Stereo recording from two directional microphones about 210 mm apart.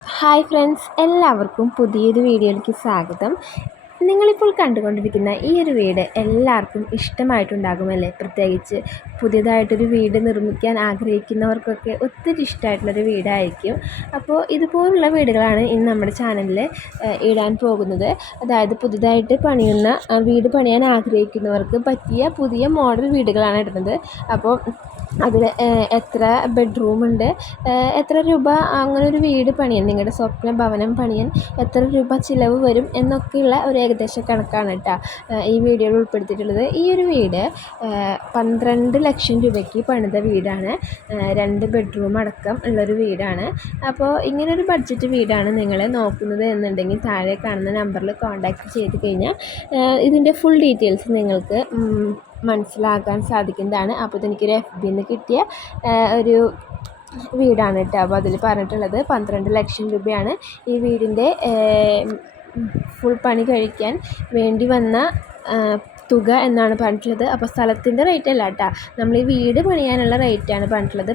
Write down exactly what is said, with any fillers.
Hi friends, എല്ലാവർക്കും പുതിയൊരു വീഡിയോയിലേക്ക് സ്വാഗതം. നിങ്ങളിപ്പോൾ കണ്ടുകൊണ്ടിരിക്കുന്ന ഈ ഒരു വീട് എല്ലാവർക്കും ഇഷ്ടമായിട്ടുണ്ടാകുമല്ലേ? പ്രത്യേകിച്ച് പുതിയതായിട്ടൊരു വീട് നിർമ്മിക്കാൻ ആഗ്രഹിക്കുന്നവർക്കൊക്കെ ഒത്തിരി ഇഷ്ടമായിട്ടുള്ളൊരു വീടായിരിക്കും. അപ്പോൾ ഇതുപോലുള്ള വീടുകളാണ് ഇന്ന് നമ്മുടെ ചാനലിൽ ഇടാൻ പോകുന്നത്. അതായത് പുതുതായിട്ട് പണിയുന്ന വീട് പണിയാൻ ആഗ്രഹിക്കുന്നവർക്ക് പറ്റിയ പുതിയ മോഡൽ വീടുകളാണ് ഇടുന്നത്. അപ്പോൾ അതിൽ എത്ര ബെഡ്റൂമുണ്ട്, എത്ര രൂപ അങ്ങനെ ഒരു വീട് പണിയാൻ, നിങ്ങളുടെ സ്വപ്ന ഭവനം പണിയാൻ എത്ര രൂപ ചിലവ് വരും എന്നൊക്കെയുള്ള ഒരു ഏകദേശ കണക്കാണ് കേട്ടോ ഈ വീഡിയോയിൽ ഉൾപ്പെടുത്തിയിട്ടുള്ളത്. ഈ ഒരു വീട് പന്ത്രണ്ട് ലക്ഷം രൂപയ്ക്ക് പണിത വീടാണ്. രണ്ട് ബെഡ്റൂം അടക്കം ഉള്ളൊരു വീടാണ്. അപ്പോൾ ഇങ്ങനൊരു ബഡ്ജറ്റ് വീടാണ് നിങ്ങൾ നോക്കുന്നത് എന്നുണ്ടെങ്കിൽ താഴെ കാണുന്ന നമ്പറിൽ കോൺടാക്റ്റ് ചെയ്ത് കഴിഞ്ഞാൽ ഇതിൻ്റെ ഫുൾ ഡീറ്റെയിൽസ് നിങ്ങൾക്ക് മനസ്സിലാക്കാൻ സാധിക്കുന്നതാണ്. അപ്പോൾ ഇതെനിക്കൊരു എഫ് ബിയിൽ നിന്ന് കിട്ടിയ ഒരു വീടാണ് കേട്ടോ. അപ്പോൾ അതിൽ പറഞ്ഞിട്ടുള്ളത് പന്ത്രണ്ട് ലക്ഷം രൂപയാണ് ഈ വീടിൻ്റെ ഫുൾ പണി കഴിക്കാൻ വേണ്ടി വന്ന തുക എന്നാണ് പറഞ്ഞിട്ടുള്ളത്. അപ്പോൾ സ്ഥലത്തിൻ്റെ റേറ്റ് അല്ല കേട്ടോ, നമ്മൾ ഈ വീട് പണിയാനുള്ള റേറ്റാണ് പറഞ്ഞിട്ടുള്ളത്.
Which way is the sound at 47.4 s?
15° left (ahead or behind).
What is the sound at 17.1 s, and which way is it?
A woman's voice, 25° left (ahead or behind).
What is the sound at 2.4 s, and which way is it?
A woman's voice, 15° left (ahead or behind).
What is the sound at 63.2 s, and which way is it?
A woman's voice, 15° left (ahead or behind).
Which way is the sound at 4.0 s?
5° left (ahead or behind).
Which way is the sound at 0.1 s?
20° left (ahead or behind).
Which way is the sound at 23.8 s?
15° left (ahead or behind).